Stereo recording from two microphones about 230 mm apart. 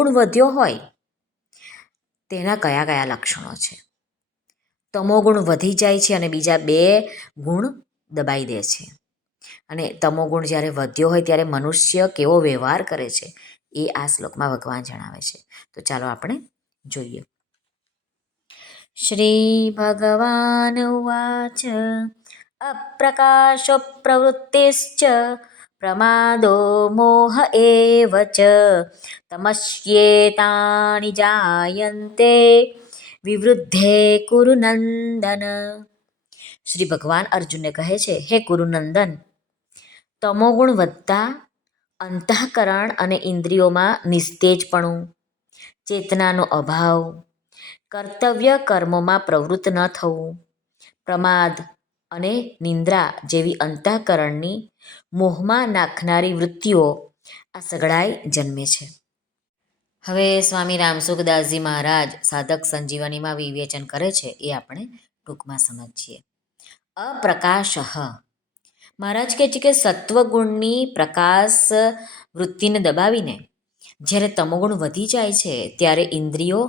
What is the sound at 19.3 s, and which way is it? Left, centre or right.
Mantra, centre.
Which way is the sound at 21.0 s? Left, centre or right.
Centre.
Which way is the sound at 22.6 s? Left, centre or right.
Centre.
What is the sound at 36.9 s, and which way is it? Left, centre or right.
Mantra, centre.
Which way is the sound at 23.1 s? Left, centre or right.
Centre.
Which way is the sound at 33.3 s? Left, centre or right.
Centre.